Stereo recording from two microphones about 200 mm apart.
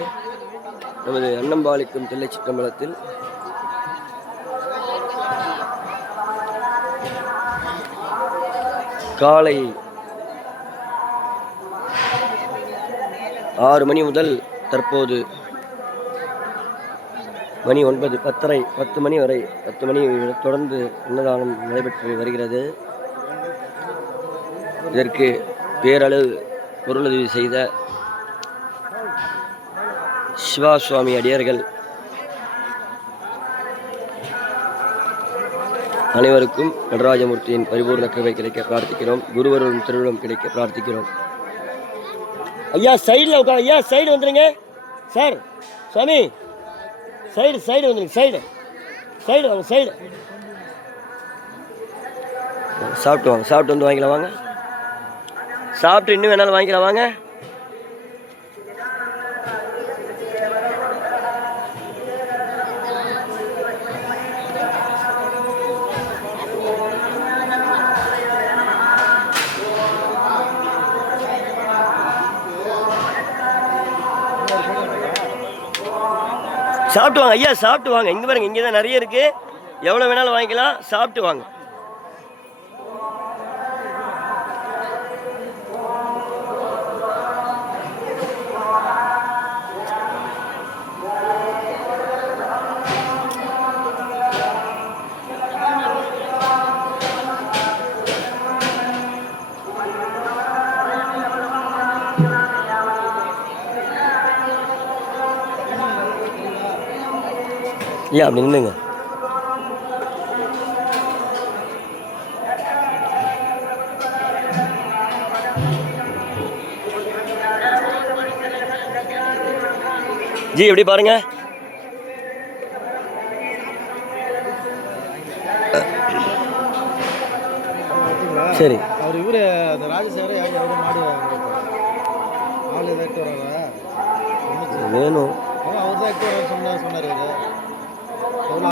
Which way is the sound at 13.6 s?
Centre (ahead or behind).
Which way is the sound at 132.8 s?
45° left (ahead or behind).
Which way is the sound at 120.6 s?
Centre (ahead or behind).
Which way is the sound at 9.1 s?
5° right (ahead or behind).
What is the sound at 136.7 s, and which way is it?
Speech, 40° left (ahead or behind).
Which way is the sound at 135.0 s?
20° left (ahead or behind).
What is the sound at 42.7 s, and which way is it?
A man's voice, 25° left (ahead or behind).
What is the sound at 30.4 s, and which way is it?
Speech, centre (ahead or behind).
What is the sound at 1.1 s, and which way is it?
A man's voice, 5° left (ahead or behind).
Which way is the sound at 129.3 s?
35° left (ahead or behind).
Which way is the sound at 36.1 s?
5° left (ahead or behind).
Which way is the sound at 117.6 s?
60° right (ahead or behind).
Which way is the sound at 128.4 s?
55° left (ahead or behind).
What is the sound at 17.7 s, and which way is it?
A man's voice, 5° left (ahead or behind).